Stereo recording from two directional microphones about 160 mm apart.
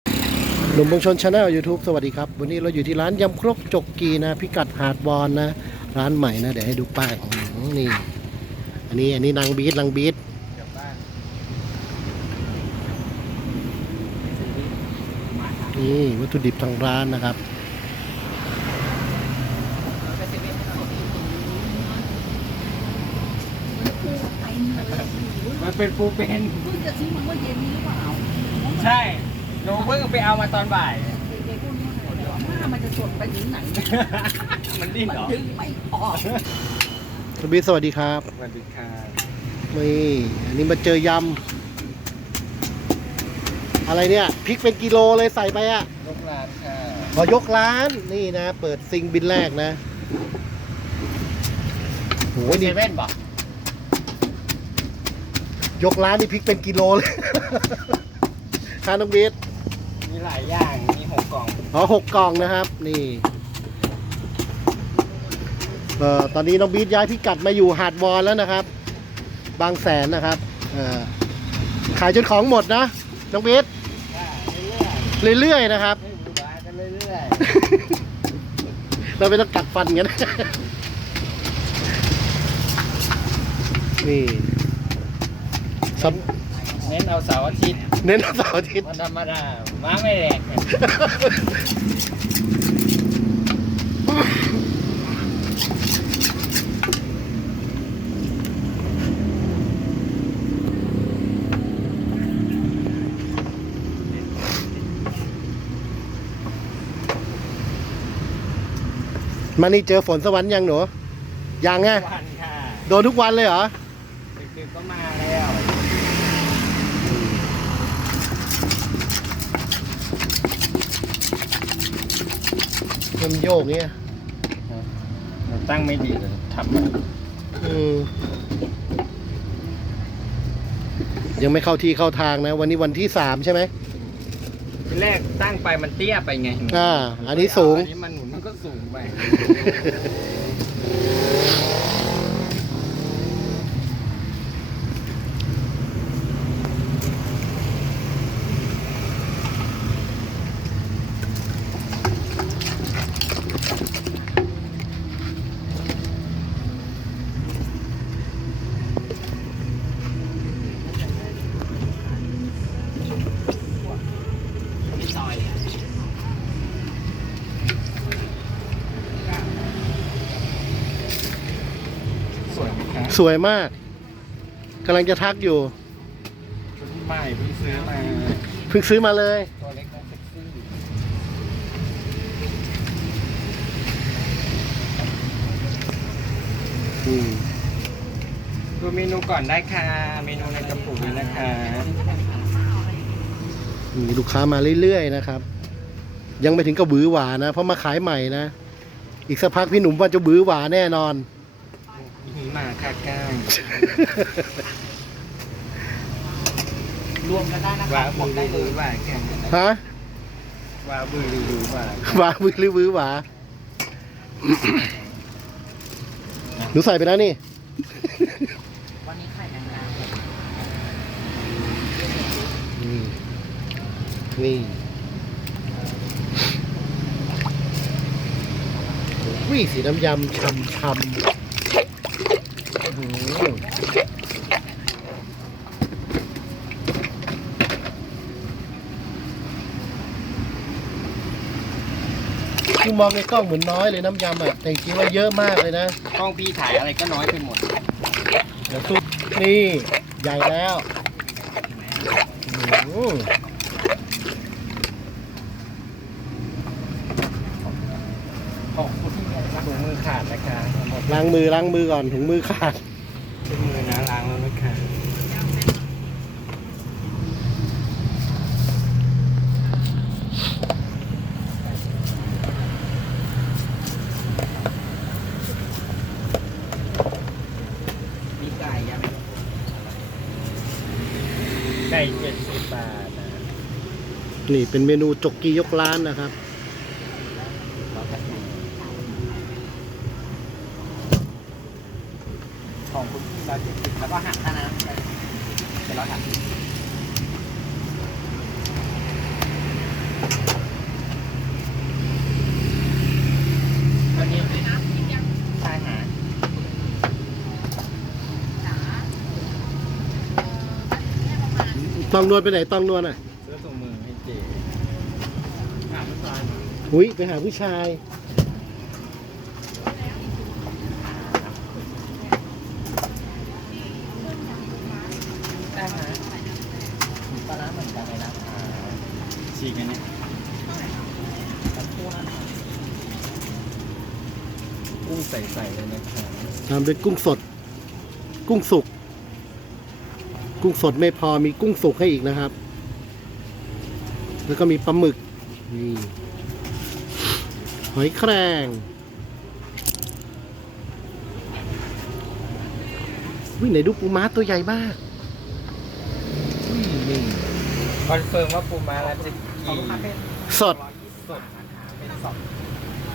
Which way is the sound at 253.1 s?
30° left (ahead or behind).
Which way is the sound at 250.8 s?
25° left (ahead or behind).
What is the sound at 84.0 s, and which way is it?
Speech, 5° left (ahead or behind).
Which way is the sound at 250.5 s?
5° left (ahead or behind).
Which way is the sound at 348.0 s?
5° right (ahead or behind).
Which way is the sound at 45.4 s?
Centre (ahead or behind).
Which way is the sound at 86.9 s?
35° left (ahead or behind).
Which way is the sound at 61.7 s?
Centre (ahead or behind).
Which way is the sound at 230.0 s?
Centre (ahead or behind).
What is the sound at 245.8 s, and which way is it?
Speech, 20° left (ahead or behind).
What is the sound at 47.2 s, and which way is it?
Speech, centre (ahead or behind).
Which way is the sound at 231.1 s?
30° left (ahead or behind).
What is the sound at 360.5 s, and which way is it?
Speech, 5° right (ahead or behind).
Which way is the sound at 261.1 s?
Centre (ahead or behind).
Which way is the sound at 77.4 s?
5° left (ahead or behind).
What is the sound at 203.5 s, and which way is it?
Speech, 5° left (ahead or behind).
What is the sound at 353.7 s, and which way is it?
Speech, 10° right (ahead or behind).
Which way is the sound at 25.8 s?
5° right (ahead or behind).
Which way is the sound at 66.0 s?
15° left (ahead or behind).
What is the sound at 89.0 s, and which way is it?
Speech, 35° left (ahead or behind).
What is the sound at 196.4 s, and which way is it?
A man's voice, 10° left (ahead or behind).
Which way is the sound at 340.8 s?
5° right (ahead or behind).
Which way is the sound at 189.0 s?
20° left (ahead or behind).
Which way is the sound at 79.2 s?
5° left (ahead or behind).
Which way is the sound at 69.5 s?
15° left (ahead or behind).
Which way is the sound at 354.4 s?
5° left (ahead or behind).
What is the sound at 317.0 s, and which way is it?
Speech, 30° right (ahead or behind).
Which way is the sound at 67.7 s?
Centre (ahead or behind).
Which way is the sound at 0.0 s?
60° left (ahead or behind).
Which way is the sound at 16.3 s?
5° right (ahead or behind).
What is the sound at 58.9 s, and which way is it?
Speech, 5° left (ahead or behind).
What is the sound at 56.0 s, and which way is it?
Speech, 15° left (ahead or behind).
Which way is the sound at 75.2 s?
5° left (ahead or behind).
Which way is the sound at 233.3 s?
30° left (ahead or behind).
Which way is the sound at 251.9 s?
25° left (ahead or behind).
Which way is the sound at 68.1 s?
Centre (ahead or behind).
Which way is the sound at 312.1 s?
10° right (ahead or behind).